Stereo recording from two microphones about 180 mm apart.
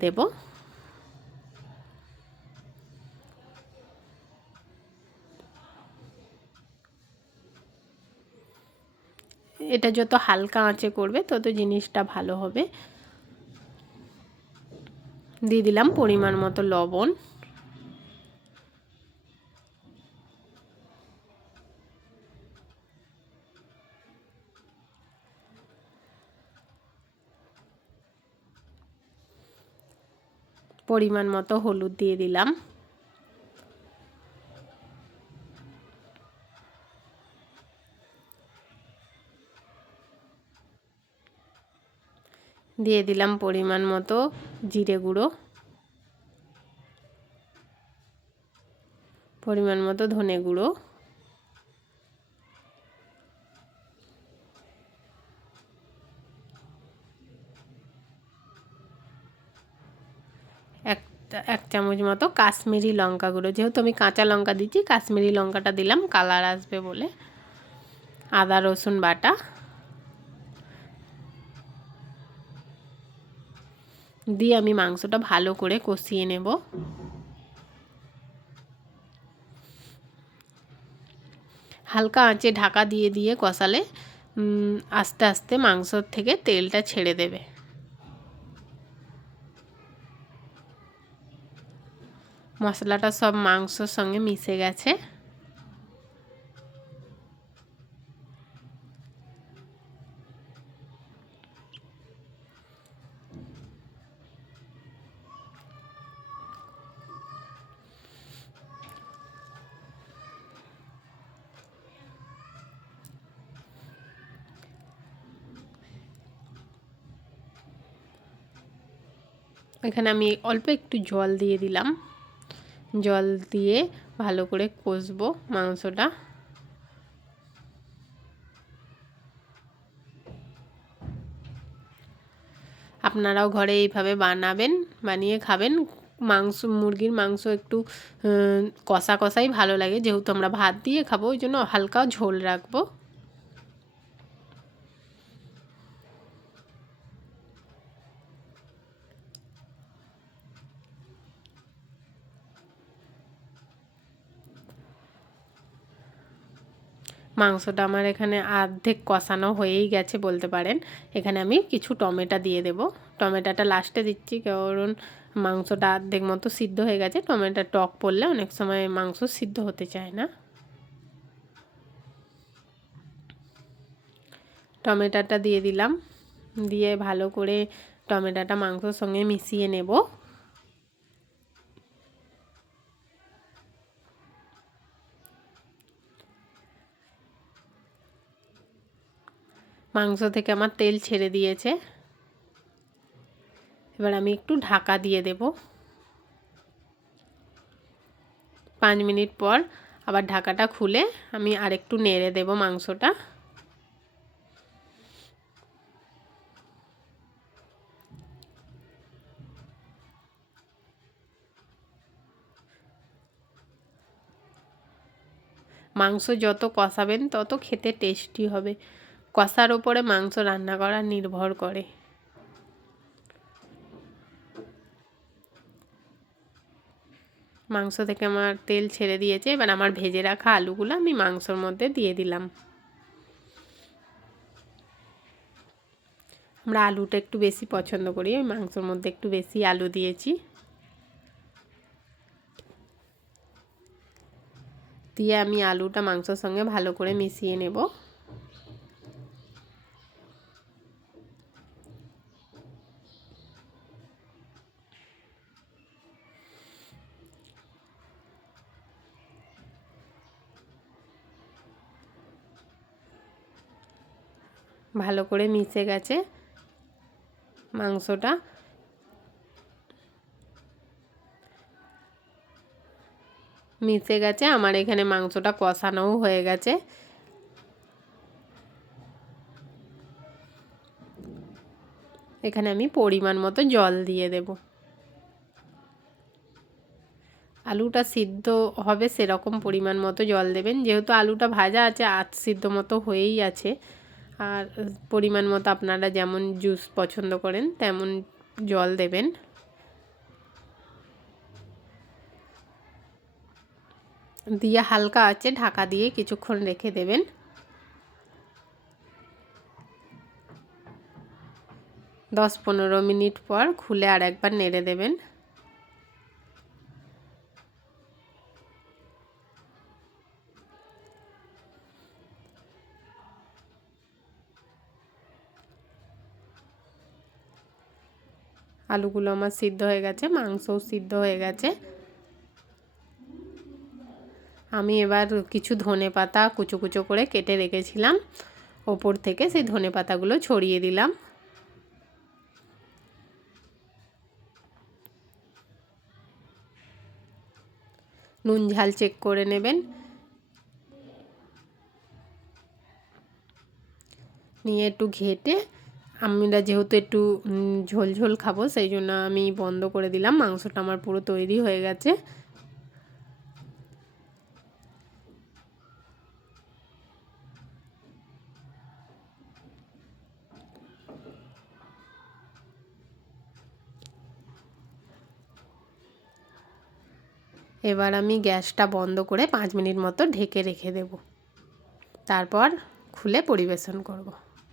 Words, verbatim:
দেব। এটা যত হালকা আঁচে করবে তত জিনিসটা ভালো হবে। দিয়ে দিলাম পরিমাণ মতো লবণ। পরিমাণ মতো হলুদ দিয়ে দিলাম। দিয়ে দিলাম পরিমাণ মতো জিরে গুঁড়ো, পরিমাণ মতো ধনে গুঁড়ো, এক চামচ মতো কাশ্মীরি লঙ্কা গুঁড়ো, যেহেতু আমি কাঁচা লঙ্কা দিচ্ছি কাশ্মীরি লঙ্কাটা দিলাম কালার আসবে বলে। আদা রসুন বাটা দিয়ে আমি মাংসটা ভালো করে কষিয়ে নেব। হালকা আঁচে ঢাকা দিয়ে দিয়ে কষালে আস্তে আস্তে মাংসর থেকে তেলটা ছেড়ে দেবে। মশলাটা সব মাংসর সঙ্গে মিশে গেছে। এখানে আমি অল্প একটু জল দিয়ে দিলাম। জল দিয়ে ভালো করে কষবো মাংসটা। আপনারাও ঘরে এইভাবে বানাবেন, বানিয়ে খাবেন। মাংস মুরগির মাংস একটু কষা কষাই ভালো লাগে, যেহেতু আমরা ভাত দিয়ে খাবো ওই জন্য হালকা ঝোল রাখবো। মাংসটা আমার এখানে অর্ধেক কষানো হয়েই গেছে বলতে পারেন। এখানে আমি কিছু টমেটো দিয়ে দেব। টমেটোটা লাস্টে দিচ্ছি কারণ মাংসটা অর্ধেক মতো সিদ্ধ হয়ে গেছে। টমেটো টক পড়লে অনেক সময় মাংস সিদ্ধ হতে চায় না। টমেটোটা দিয়ে দিলাম, দিয়ে ভালো করে টমেটোটা মাংসর সঙ্গে মিশিয়ে নেব। মাংস থেকে আমার তেল ছেড়ে দিয়েছে। এবার আমি একটু ঢাকা দিয়ে দেব। পাঁচ মিনিট পর আবার ঢাকাটা খুলে আমি আরেকটু নেড়ে দেব মাংসটা। মাংস যত কষাবেন তত খেতে টেস্টি হবে। কষার ওপরে মাংস রান্না করা নির্ভর করে। মাংস থেকে আমার তেল ছেড়ে দিয়েছে। এবার আমার ভেজে রাখা আলুগুলো আমি মাংসর মধ্যে দিয়ে দিলাম। আমরা আলুটা একটু বেশি পছন্দ করি, ওই মাংসর মধ্যে একটু বেশি আলু দিয়েছি। দিয়ে আমি আলুটা মাংসর সঙ্গে ভালো করে মিশিয়ে নেব। ভালো করে মিশে গেছে মাংসটা। মিশে গেছে আমার এখানে মাংসটা কষানোও হয়ে গেছে। এখানে আমি পরিমাণ মতো জল দিয়ে দেব। আলুটা সিদ্ধ হবে সেরকম পরিমাণ মতো জল দেবেন, যেহেতু আলুটা ভাজা আছে আধ সিদ্ধ মতো হয়েই আছে। আর পরিমাণ মতো আপনারা যেমন জুস পছন্দ করেন তেমন জল দেবেন। দিয়ে হালকা আঁচে ঢাকা দিয়ে কিছুক্ষণ রেখে দেবেন। দশ পনেরো মিনিট পর খুলে আর একবার নেড়ে দেবেন। আলুগুলো আমার সিদ্ধ হয়ে গেছে, মাংসও সিদ্ধ হয়ে গেছে। আমি এবার কিছু ধনে পাতা কুচো কুচো করে কেটে রেখেছিলাম, ওপর থেকে সেই ধনে পাতাগুলো ছড়িয়ে দিলাম। নুন ঝাল চেক করে নেবেন। নিয়ে একটু ঘেটে, আমরা যেহেতু একটু ঝোল ঝোল খাবো সেই জন্য আমি বন্ধ করে দিলাম। মাংসটা আমার পুরো তৈরি হয়ে গেছে। এবার আমি গ্যাসটা বন্ধ করে পাঁচ মিনিট মতো ঢেকে রেখে দেব, তারপর খুলে পরিবেশন করব।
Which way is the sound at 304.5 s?
15° right (ahead or behind).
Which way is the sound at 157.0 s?
5° right (ahead or behind).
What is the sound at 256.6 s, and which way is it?
Music, 5° right (ahead or behind).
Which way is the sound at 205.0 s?
Centre (ahead or behind).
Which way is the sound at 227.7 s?
10° right (ahead or behind).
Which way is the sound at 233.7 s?
Centre (ahead or behind).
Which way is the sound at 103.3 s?
5° right (ahead or behind).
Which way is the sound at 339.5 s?
15° right (ahead or behind).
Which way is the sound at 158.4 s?
10° right (ahead or behind).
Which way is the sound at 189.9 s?
5° right (ahead or behind).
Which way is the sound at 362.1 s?
15° right (ahead or behind).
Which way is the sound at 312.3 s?
15° right (ahead or behind).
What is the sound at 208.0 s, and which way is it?
Music, 10° right (ahead or behind).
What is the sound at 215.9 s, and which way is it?
Speech, 10° right (ahead or behind).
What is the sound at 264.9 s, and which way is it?
A woman's voice, 10° right (ahead or behind).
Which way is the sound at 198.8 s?
10° right (ahead or behind).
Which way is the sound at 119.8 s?
5° right (ahead or behind).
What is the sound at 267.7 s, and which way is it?
A woman's voice, 10° right (ahead or behind).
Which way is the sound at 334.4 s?
15° right (ahead or behind).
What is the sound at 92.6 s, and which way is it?
A woman's voice, centre (ahead or behind).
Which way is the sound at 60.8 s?
10° right (ahead or behind).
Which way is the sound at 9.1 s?
10° right (ahead or behind).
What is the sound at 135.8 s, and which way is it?
A woman's voice, 5° left (ahead or behind).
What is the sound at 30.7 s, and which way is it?
Speech, 10° right (ahead or behind).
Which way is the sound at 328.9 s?
15° right (ahead or behind).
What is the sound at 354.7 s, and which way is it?
Speech, 15° right (ahead or behind).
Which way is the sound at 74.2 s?
10° right (ahead or behind).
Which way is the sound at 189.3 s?
10° right (ahead or behind).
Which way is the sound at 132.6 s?
5° right (ahead or behind).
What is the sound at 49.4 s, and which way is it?
A woman's voice, 10° right (ahead or behind).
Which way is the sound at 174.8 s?
10° right (ahead or behind).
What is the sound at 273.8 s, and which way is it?
A woman's voice, 10° right (ahead or behind).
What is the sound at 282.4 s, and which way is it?
A woman's voice, 15° right (ahead or behind).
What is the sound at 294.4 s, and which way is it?
A woman's voice, 10° right (ahead or behind).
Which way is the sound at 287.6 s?
10° right (ahead or behind).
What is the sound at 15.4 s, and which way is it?
A woman's voice, 10° right (ahead or behind).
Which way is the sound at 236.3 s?
10° right (ahead or behind).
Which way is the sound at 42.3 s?
10° right (ahead or behind).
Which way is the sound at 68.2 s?
10° right (ahead or behind).